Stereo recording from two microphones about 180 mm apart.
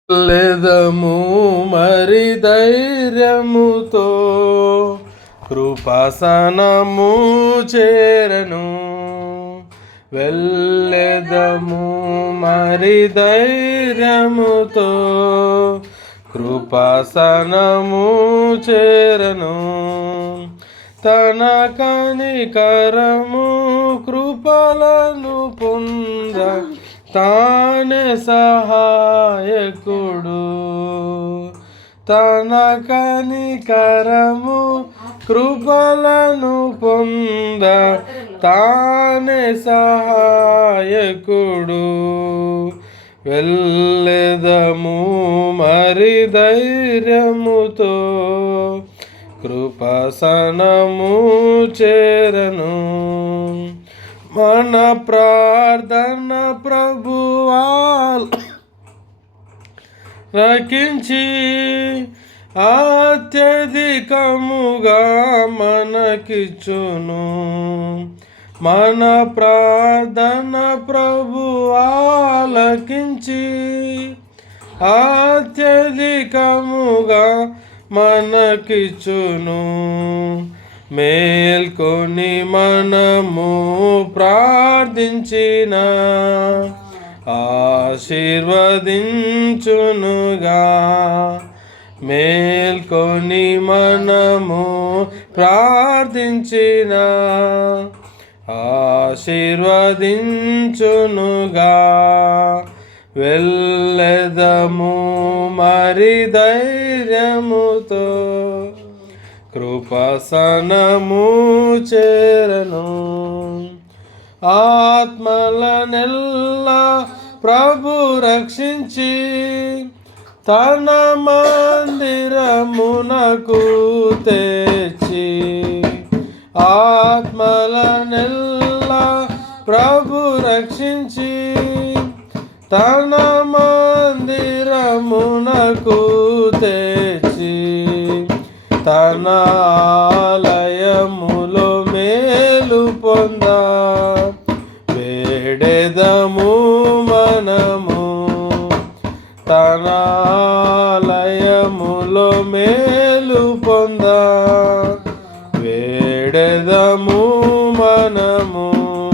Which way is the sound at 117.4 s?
35° left (ahead or behind).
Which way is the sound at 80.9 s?
35° left (ahead or behind).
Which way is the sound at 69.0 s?
30° left (ahead or behind).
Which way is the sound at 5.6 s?
55° left (ahead or behind).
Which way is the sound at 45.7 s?
60° left (ahead or behind).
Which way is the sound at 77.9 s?
30° left (ahead or behind).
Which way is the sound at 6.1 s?
50° left (ahead or behind).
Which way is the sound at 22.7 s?
30° left (ahead or behind).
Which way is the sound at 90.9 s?
30° left (ahead or behind).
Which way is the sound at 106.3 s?
30° left (ahead or behind).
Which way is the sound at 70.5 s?
30° left (ahead or behind).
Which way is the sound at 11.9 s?
15° left (ahead or behind).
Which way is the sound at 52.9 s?
30° left (ahead or behind).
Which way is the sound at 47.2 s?
35° left (ahead or behind).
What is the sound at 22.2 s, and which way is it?
Music, 30° left (ahead or behind).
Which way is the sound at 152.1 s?
30° left (ahead or behind).